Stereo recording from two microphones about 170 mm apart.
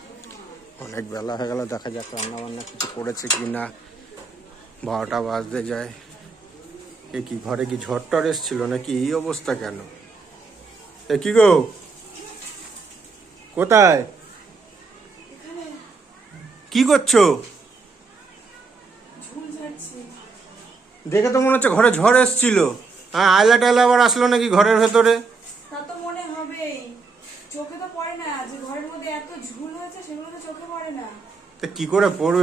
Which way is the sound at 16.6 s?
Centre (ahead or behind).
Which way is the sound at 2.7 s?
20° left (ahead or behind).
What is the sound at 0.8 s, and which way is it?
Speech, 15° left (ahead or behind).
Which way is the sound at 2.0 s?
45° left (ahead or behind).